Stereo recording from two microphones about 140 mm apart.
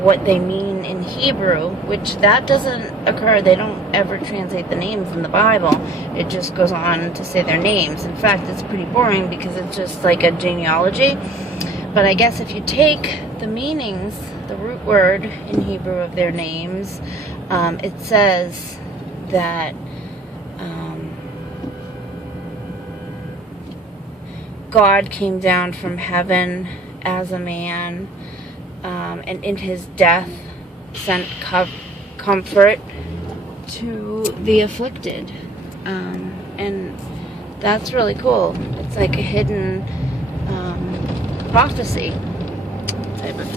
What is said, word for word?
what they mean in Hebrew, which that doesn't occur. They don't ever translate the names in the Bible. It just goes on to say their names. In fact, it's pretty boring because it's just like a genealogy. But I guess if you take the meanings, the root word in Hebrew of their names, um, it says that um, God came down from heaven as a man, um, and in his death sent co- comfort to the afflicted. Um, and that's really cool. It's like a hidden um, prophecy type of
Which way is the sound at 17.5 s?
20° left (ahead or behind).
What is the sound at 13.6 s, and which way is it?
A woman's voice, centre (ahead or behind).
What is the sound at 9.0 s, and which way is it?
Speech, 20° left (ahead or behind).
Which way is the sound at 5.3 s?
15° left (ahead or behind).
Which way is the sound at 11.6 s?
25° left (ahead or behind).